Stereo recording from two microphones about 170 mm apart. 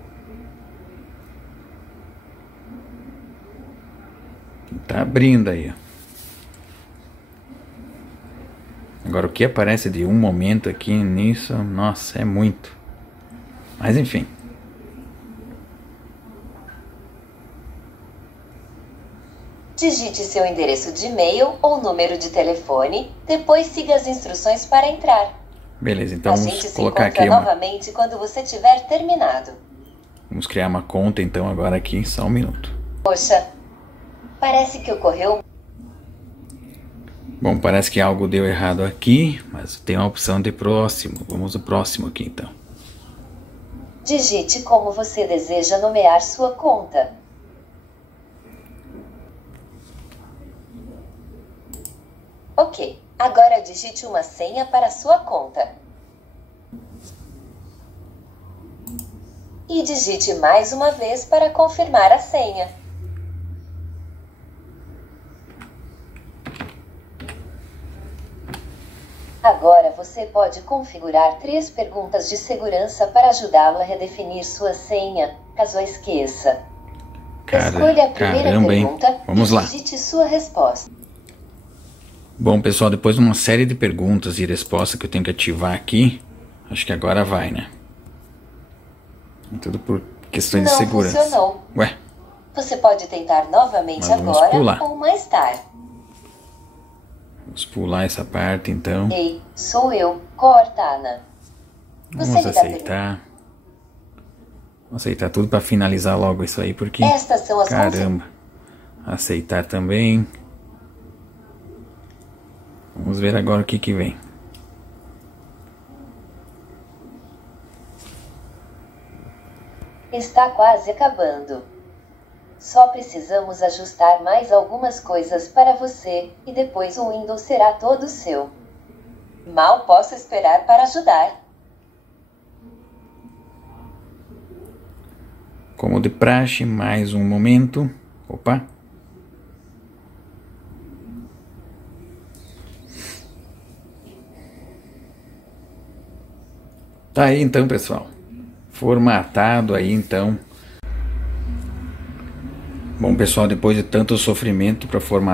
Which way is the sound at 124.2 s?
Centre (ahead or behind).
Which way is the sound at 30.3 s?
5° right (ahead or behind).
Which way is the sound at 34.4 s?
45° left (ahead or behind).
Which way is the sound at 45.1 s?
10° right (ahead or behind).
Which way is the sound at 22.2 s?
5° right (ahead or behind).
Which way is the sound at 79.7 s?
15° left (ahead or behind).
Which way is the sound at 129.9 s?
25° left (ahead or behind).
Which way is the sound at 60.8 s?
5° right (ahead or behind).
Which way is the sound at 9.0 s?
Centre (ahead or behind).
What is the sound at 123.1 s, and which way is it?
Speech, 10° right (ahead or behind).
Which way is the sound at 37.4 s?
Centre (ahead or behind).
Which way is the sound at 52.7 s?
20° left (ahead or behind).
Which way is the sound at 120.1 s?
10° right (ahead or behind).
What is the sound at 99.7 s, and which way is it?
A woman's voice, 25° left (ahead or behind).